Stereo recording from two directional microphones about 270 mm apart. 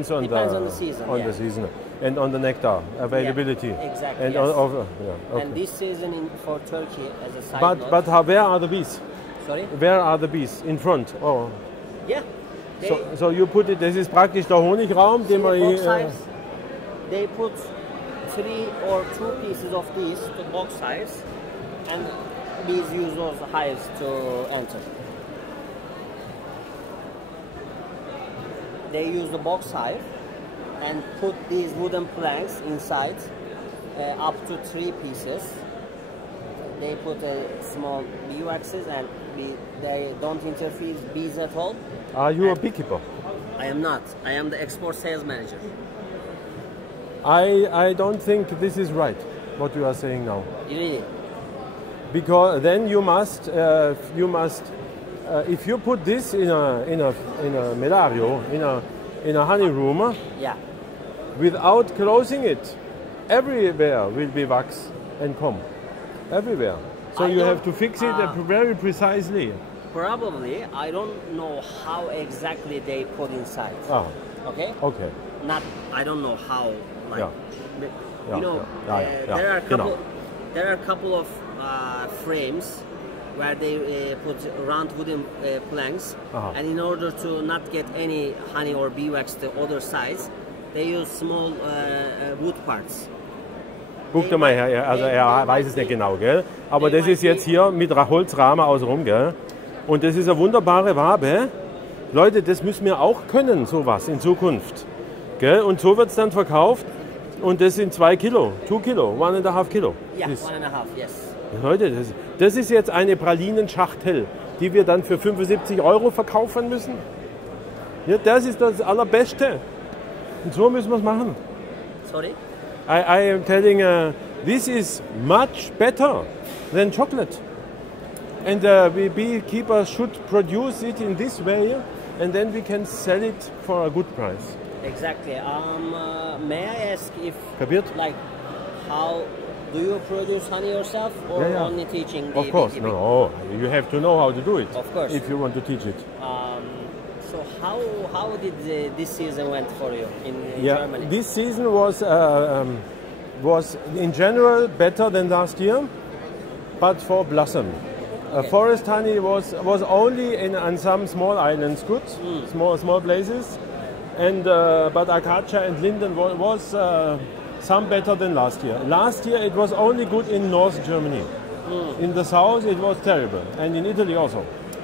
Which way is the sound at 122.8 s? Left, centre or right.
Centre.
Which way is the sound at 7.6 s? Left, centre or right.
Centre.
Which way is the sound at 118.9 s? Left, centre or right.
Centre.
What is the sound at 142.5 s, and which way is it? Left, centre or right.
Speech, centre.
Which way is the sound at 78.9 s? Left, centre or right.
Right.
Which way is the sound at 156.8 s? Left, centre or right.
Centre.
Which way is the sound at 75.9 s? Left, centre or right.
Right.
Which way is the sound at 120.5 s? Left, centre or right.
Centre.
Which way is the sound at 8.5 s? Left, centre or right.
Left.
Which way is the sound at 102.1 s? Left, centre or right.
Centre.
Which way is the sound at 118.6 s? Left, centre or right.
Centre.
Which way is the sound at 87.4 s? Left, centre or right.
Right.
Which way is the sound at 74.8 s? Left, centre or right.
Centre.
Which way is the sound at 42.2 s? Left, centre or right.
Centre.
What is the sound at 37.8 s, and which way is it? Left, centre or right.
Speech, centre.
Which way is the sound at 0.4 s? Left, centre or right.
Centre.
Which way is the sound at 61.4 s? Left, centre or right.
Centre.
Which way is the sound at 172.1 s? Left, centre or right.
Left.